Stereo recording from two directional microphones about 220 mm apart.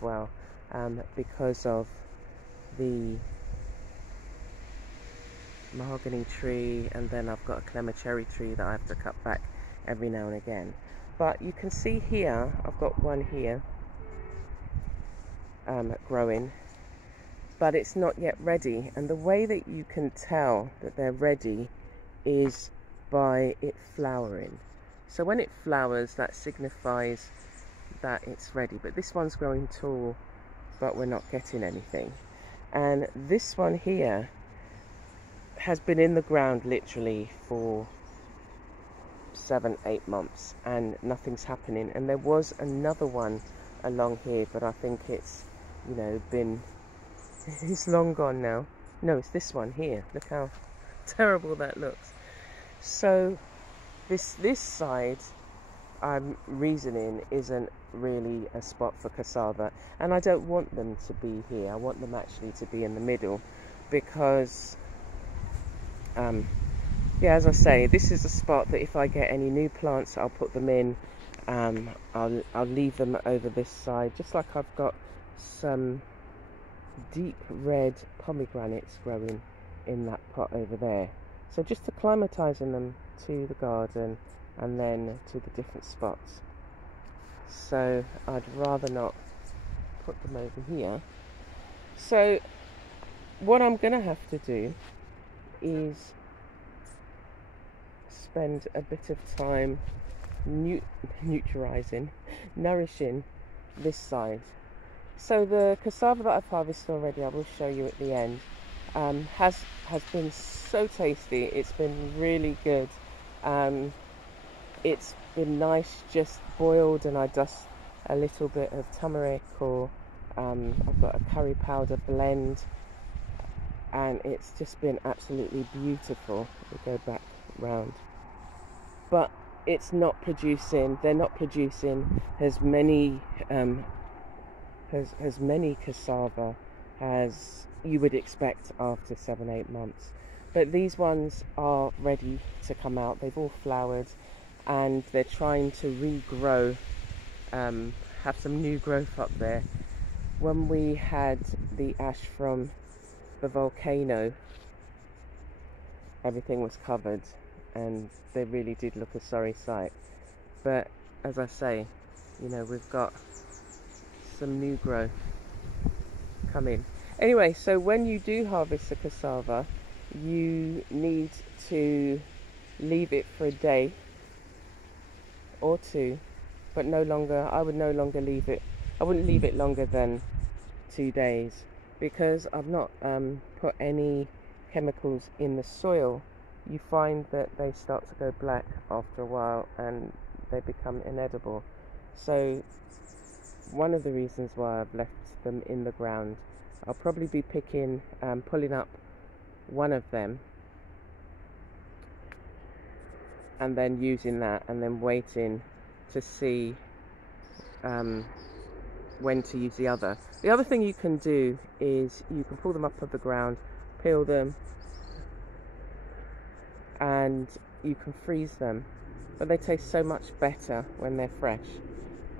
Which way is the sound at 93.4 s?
30° right (ahead or behind).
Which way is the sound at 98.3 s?
40° right (ahead or behind).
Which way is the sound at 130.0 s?
30° right (ahead or behind).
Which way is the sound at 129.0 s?
25° right (ahead or behind).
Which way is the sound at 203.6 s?
20° right (ahead or behind).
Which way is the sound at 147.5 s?
5° right (ahead or behind).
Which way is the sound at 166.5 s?
10° right (ahead or behind).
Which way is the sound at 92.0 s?
30° right (ahead or behind).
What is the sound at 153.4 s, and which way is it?
Speech, 15° right (ahead or behind).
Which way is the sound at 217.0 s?
20° right (ahead or behind).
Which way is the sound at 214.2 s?
35° right (ahead or behind).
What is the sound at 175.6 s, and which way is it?
Speech, 25° right (ahead or behind).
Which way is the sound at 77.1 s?
25° right (ahead or behind).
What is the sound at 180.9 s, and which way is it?
Speech, 30° right (ahead or behind).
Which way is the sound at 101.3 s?
35° right (ahead or behind).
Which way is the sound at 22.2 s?
20° right (ahead or behind).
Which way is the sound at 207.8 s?
10° right (ahead or behind).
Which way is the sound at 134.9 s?
35° right (ahead or behind).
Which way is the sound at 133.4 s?
40° right (ahead or behind).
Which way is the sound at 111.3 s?
15° right (ahead or behind).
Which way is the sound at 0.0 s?
10° right (ahead or behind).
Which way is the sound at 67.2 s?
10° right (ahead or behind).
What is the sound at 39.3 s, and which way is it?
Speech, 10° left (ahead or behind).